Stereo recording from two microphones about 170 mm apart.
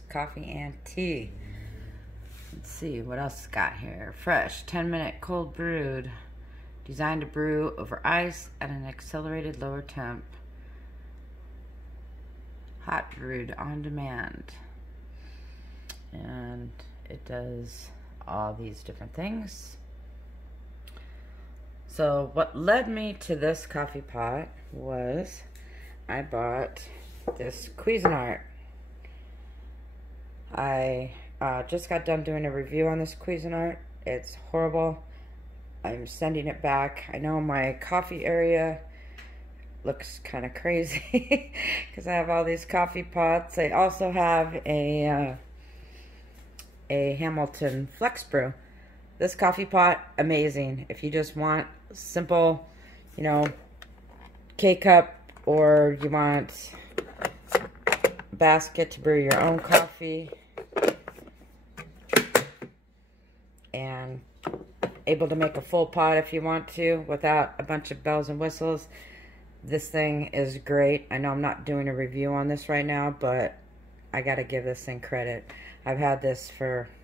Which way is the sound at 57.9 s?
15° right (ahead or behind).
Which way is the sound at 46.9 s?
10° right (ahead or behind).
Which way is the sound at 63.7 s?
15° right (ahead or behind).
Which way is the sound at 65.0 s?
15° right (ahead or behind).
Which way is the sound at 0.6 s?
Centre (ahead or behind).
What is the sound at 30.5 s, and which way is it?
Speech, 15° right (ahead or behind).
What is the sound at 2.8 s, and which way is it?
Speech, 5° right (ahead or behind).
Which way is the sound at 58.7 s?
20° right (ahead or behind).